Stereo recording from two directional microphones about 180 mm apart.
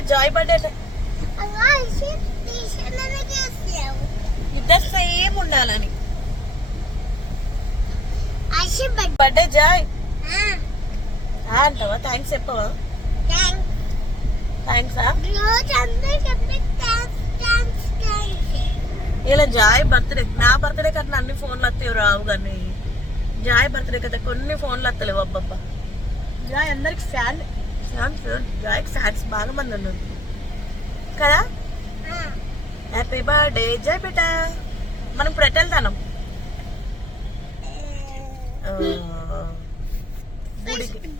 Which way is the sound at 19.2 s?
20° left (ahead or behind).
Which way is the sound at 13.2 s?
10° right (ahead or behind).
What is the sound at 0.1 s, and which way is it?
Speech, 15° left (ahead or behind).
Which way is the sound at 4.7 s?
45° left (ahead or behind).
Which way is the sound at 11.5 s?
25° left (ahead or behind).